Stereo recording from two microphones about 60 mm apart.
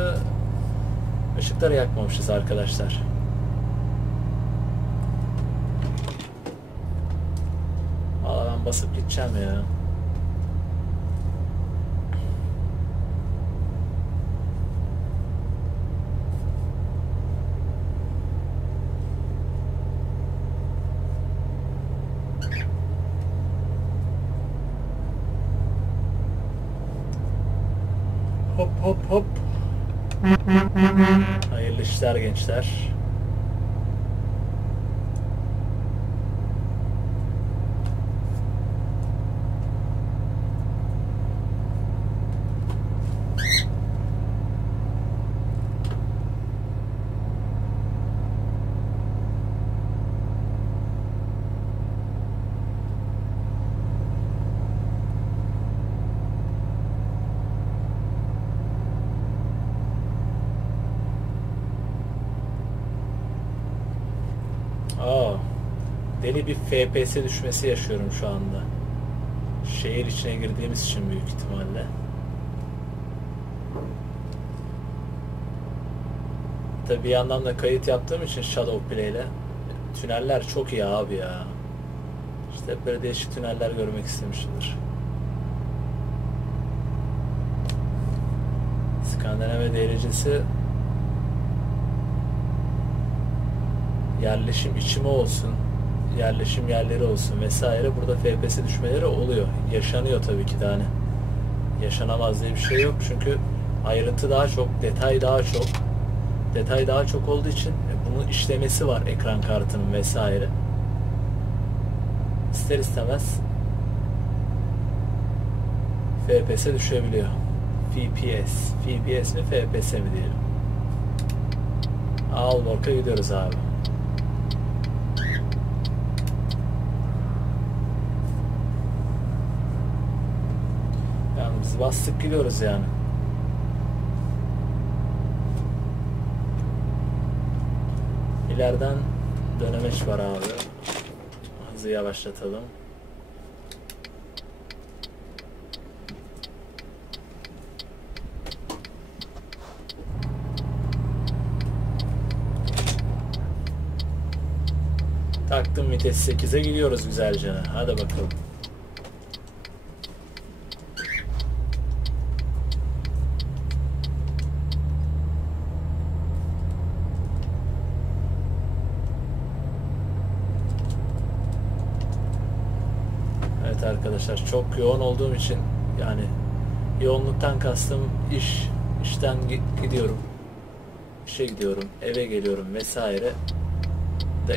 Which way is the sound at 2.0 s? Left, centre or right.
Left.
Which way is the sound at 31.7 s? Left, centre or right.
Left.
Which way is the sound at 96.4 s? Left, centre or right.
Left.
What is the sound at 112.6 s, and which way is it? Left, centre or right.
Speech, left.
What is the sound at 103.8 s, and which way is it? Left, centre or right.
Speech, left.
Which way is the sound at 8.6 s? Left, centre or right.
Left.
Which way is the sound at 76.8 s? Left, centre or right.
Left.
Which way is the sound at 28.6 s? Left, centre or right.
Centre.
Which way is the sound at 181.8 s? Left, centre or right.
Centre.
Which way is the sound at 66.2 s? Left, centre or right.
Left.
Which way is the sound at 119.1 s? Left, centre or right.
Left.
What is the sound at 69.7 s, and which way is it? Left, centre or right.
Speech, left.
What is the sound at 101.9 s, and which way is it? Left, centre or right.
Speech, left.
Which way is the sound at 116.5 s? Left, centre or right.
Left.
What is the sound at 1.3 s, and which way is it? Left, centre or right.
Vehicle, left.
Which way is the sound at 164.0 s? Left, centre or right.
Centre.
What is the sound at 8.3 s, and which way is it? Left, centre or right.
Vehicle, left.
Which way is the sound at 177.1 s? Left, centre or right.
Left.